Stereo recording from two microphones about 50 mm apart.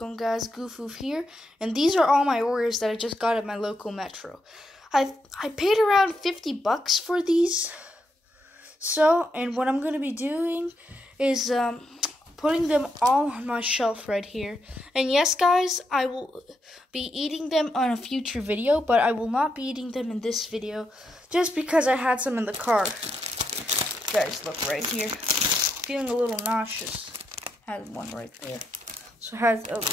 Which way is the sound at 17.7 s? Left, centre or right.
Centre.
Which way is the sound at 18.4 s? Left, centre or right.
Right.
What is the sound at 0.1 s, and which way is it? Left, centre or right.
A woman's voice, centre.